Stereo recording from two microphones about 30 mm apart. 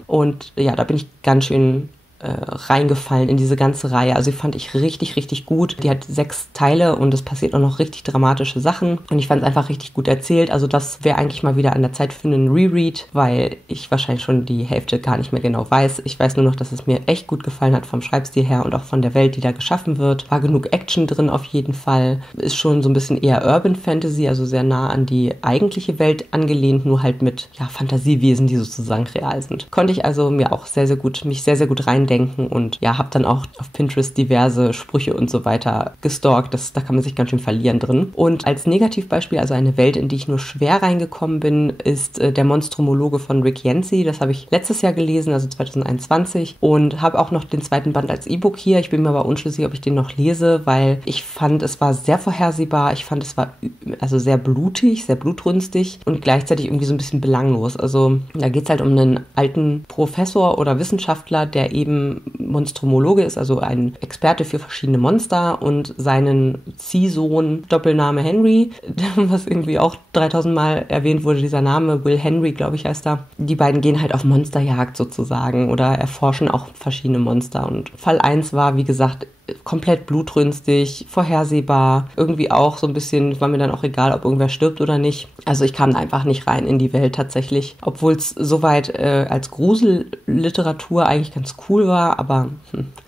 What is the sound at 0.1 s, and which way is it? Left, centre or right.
Speech, centre.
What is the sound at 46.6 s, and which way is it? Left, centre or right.
Speech, centre.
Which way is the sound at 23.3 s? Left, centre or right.
Centre.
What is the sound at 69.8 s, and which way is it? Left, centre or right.
Speech, centre.